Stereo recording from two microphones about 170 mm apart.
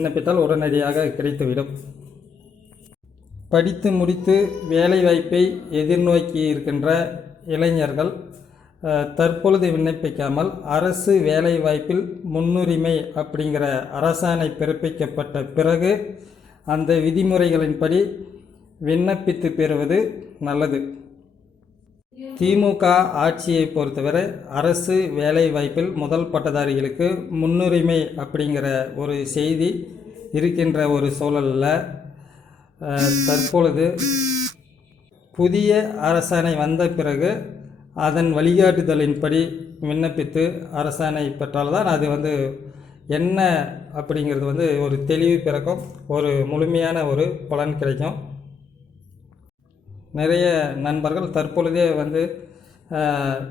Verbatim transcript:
விண்ணப்பித்தால் உடனடியாக கிடைத்துவிடும். படித்து முடித்து வேலைவாய்ப்பை எதிர்நோக்கி இருக்கின்ற இளைஞர்கள் தற்பொழுது விண்ணப்பிக்காமல் அரசு வேலைவாய்ப்பில் முன்னுரிமை அப்படிங்கிற அரசாணை பிறப்பிக்கப்பட்ட பிறகு அந்த விதிமுறைகளின்படி விண்ணப்பித்து பெறுவது நல்லது. திமுக ஆட்சியை பொறுத்தவரை அரசு வேலைவாய்ப்பில் முதல் பட்டதாரிகளுக்கு முன்னுரிமை அப்படிங்கிற ஒரு செய்தி இருக்கின்ற ஒரு சூழலில் தற்பொழுது புதிய அரசாணை வந்த பிறகு அதன் வழிகாட்டுதலின்படி விண்ணப்பித்து அரசாணை பெற்றால்தான் அது வந்து என்ன அப்படிங்கிறது வந்து ஒரு தெளிவு பிறக்கும், ஒரு முழுமையான ஒரு பலன் கிடைக்கும். நிறைய நண்பர்கள் தற்பொழுதே வந்து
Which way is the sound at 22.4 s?
Centre (ahead or behind).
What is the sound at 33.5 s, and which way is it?
Speech, centre (ahead or behind).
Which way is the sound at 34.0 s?
20° right (ahead or behind).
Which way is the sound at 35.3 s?
Centre (ahead or behind).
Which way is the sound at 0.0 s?
10° right (ahead or behind).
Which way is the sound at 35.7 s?
Centre (ahead or behind).